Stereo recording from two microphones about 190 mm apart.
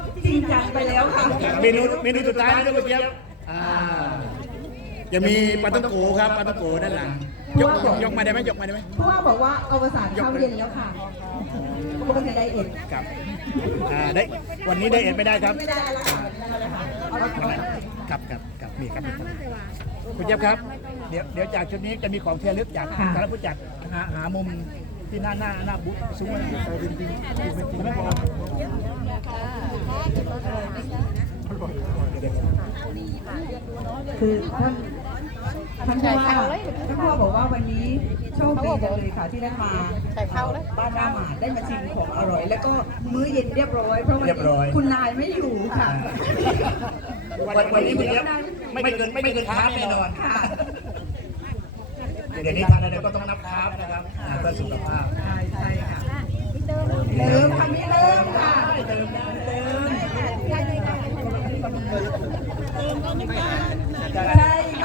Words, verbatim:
จริงจังไปแล้วค่ะเมนูเมนูสุดท้ายนะครับเมื่อกี้จะมีปลาต้องโกครับปลาต้องโกด้านหลังยกยกมาได้ไหมยกมาได้ไหมเพราะว่าบอกว่าเอาภาษาเข้าเย็นแล้วค่ะพวกจะได้เอ็ดครับได้วันนี้ได้เอ็ดไม่ได้ครับไม่ได้แล้วค่ะครับครับครับมีครับคุณเจี๊ยบครับเดี๋ยวเดี๋ยวจากชุดนี้จะมีของเที่ยวลึกจากคณะผู้จัดหาหามุมที่หน้าหน้าหน้าบุ๊คซุ้มมันจริงจริงจริงจริงไม่พอคือท่านท่านพ่อท่านพ่อบอกว่าวันนี้โชคดีจังเลยค่ะที่ได้มาบ้านหน้าหมาดได้มาชิมของอร่อยแล้วก็มื้อเย็นเรียบร้อยเพราะวันนี้คุณนายไม่อยู่ค่ะวันนี้ไม่เกินไม่เกินคาร์บแน่นอนค่ะเดี๋ยวนี้ทานอะไรก็ต้องนับคาร์บนะครับเพื่อสุขภาพใช่ใช่ค่ะเติมค่ะไม่เติมค่ะเติมเติมใช่ค่ะ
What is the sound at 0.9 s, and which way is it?
A man's voice, 65° left (ahead or behind).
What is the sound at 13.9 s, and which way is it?
A man's voice, 65° left (ahead or behind).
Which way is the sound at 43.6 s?
55° left (ahead or behind).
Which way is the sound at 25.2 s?
55° left (ahead or behind).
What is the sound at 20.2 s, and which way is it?
A man's voice, 65° left (ahead or behind).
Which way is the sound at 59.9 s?
45° right (ahead or behind).